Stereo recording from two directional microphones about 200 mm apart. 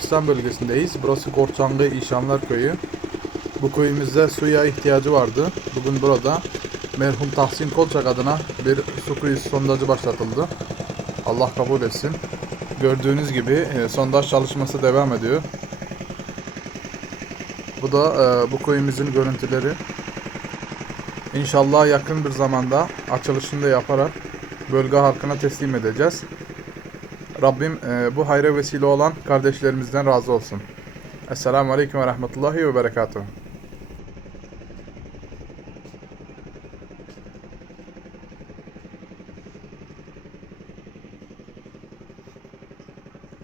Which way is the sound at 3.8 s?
25° right (ahead or behind).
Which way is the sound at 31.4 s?
10° right (ahead or behind).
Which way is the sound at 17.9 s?
15° right (ahead or behind).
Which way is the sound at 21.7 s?
10° right (ahead or behind).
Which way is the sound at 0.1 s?
25° right (ahead or behind).